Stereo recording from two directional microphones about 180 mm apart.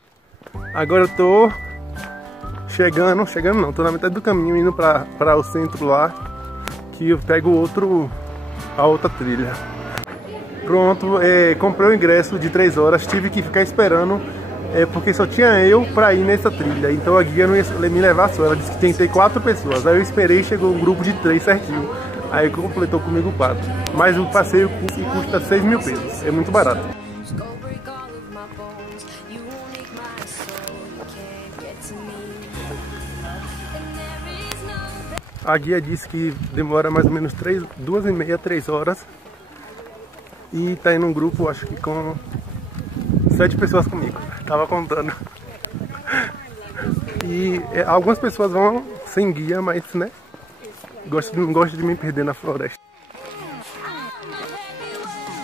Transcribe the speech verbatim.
Agora eu tô chegando, chegando não, tô na metade do caminho indo pra, pra o centro lá, que eu pego outro, a outra trilha. Pronto, é, comprei o ingresso de três horas, tive que ficar esperando, é, porque só tinha eu pra ir nessa trilha, então a guia não ia me levar só, ela disse que tem que ter quatro pessoas, aí eu esperei e chegou um grupo de três certinho, aí completou comigo quatro, mas o passeio custa seis mil pesos, é muito barato. A guia disse que demora mais ou menos três, duas e meia, três horas. E tá indo um grupo, acho que com sete pessoas comigo. Tava contando. E é, algumas pessoas vão sem guia, mas né, gosto de, não gosto de me perder na floresta.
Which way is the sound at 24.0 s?
10° left (ahead or behind).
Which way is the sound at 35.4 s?
10° left (ahead or behind).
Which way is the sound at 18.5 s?
15° left (ahead or behind).